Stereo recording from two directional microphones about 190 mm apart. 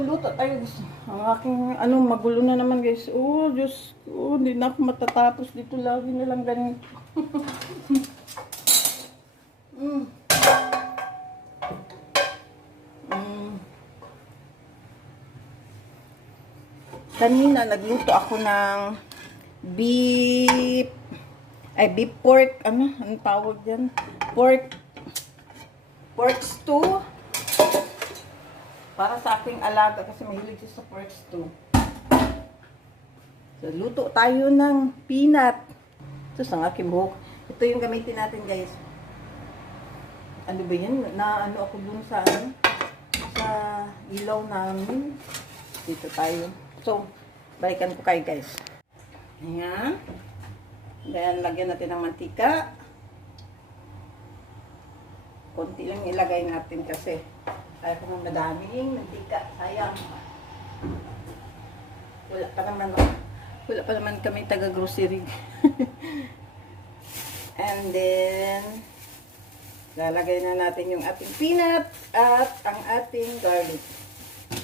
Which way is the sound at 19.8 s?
30° left (ahead or behind).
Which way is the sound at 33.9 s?
15° left (ahead or behind).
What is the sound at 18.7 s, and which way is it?
Speech, 5° left (ahead or behind).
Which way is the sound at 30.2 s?
25° left (ahead or behind).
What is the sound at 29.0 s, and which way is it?
A child's voice, 10° left (ahead or behind).